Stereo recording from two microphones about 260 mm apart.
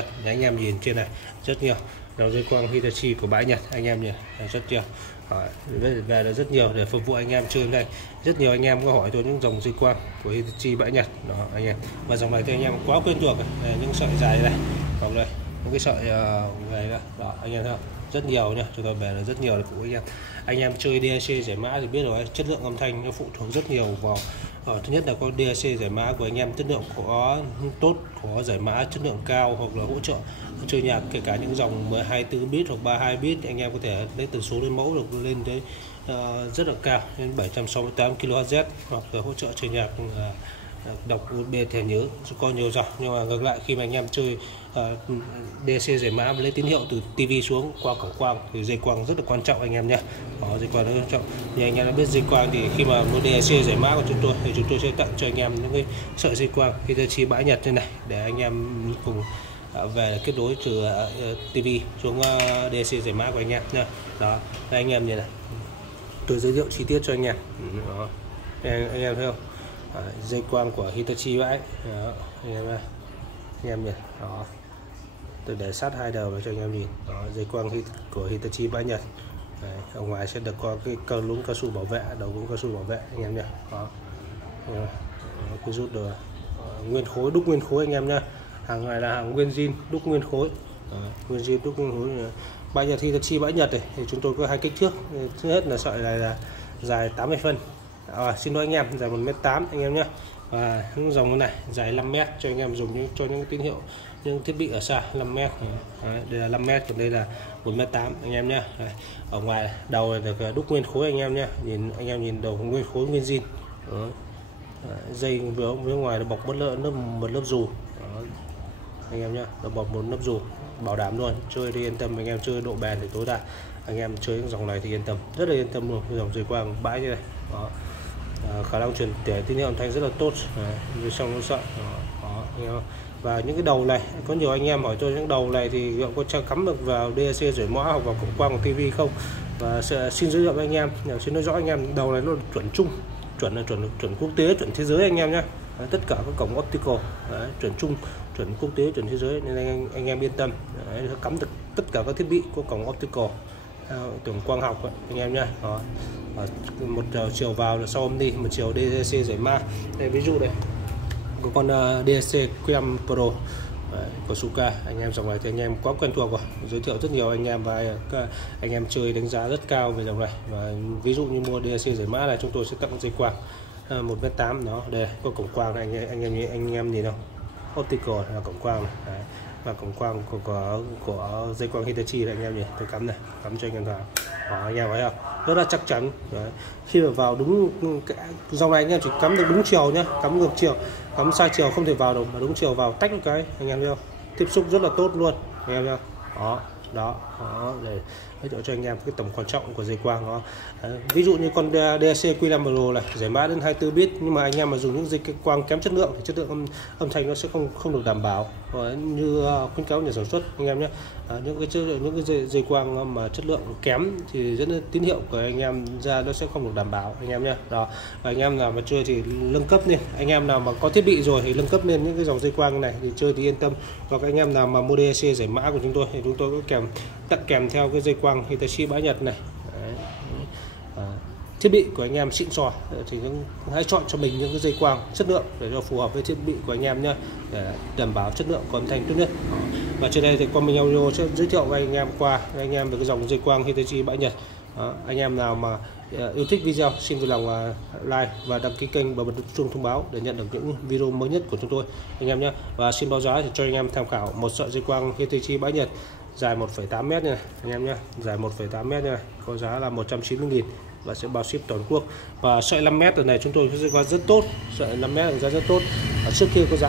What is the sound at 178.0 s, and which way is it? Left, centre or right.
Speech, centre.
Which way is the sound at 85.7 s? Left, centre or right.
Centre.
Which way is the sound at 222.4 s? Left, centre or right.
Centre.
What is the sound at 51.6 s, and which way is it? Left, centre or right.
Speech, right.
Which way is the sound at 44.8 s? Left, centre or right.
Right.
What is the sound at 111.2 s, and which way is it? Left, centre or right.
Speech, centre.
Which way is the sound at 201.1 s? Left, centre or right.
Centre.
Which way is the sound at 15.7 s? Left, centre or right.
Right.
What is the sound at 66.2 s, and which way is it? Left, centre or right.
Speech, centre.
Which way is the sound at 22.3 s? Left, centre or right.
Right.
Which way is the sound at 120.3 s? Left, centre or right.
Centre.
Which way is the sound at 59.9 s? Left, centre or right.
Right.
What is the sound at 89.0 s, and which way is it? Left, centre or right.
Speech, centre.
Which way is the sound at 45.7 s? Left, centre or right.
Right.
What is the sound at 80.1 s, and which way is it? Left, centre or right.
Speech, centre.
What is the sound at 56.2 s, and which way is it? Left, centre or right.
A man's voice, right.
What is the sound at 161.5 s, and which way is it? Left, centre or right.
Speech, right.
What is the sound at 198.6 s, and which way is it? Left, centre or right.
Speech, centre.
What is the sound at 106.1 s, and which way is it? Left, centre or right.
A man's voice, right.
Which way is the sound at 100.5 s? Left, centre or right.
Right.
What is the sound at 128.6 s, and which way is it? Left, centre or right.
Speech, centre.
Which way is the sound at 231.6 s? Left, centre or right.
Centre.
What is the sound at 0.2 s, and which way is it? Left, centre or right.
A man's voice, right.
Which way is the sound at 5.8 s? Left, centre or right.
Right.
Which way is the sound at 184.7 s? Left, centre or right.
Centre.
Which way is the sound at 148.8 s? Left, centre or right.
Centre.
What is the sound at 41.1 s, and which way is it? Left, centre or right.
Speech, right.